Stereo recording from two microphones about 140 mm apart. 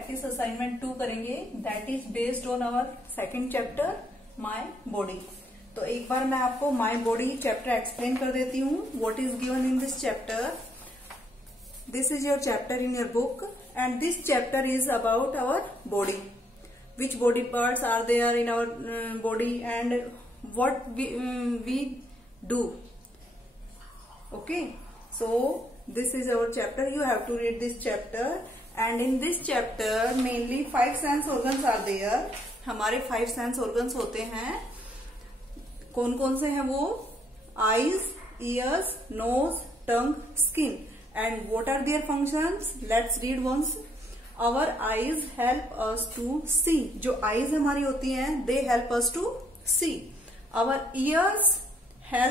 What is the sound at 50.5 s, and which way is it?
A woman's voice, 10° right (ahead or behind).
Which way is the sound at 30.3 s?
10° right (ahead or behind).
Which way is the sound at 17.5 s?
10° left (ahead or behind).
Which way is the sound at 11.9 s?
20° left (ahead or behind).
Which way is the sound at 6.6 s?
15° left (ahead or behind).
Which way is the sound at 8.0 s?
5° left (ahead or behind).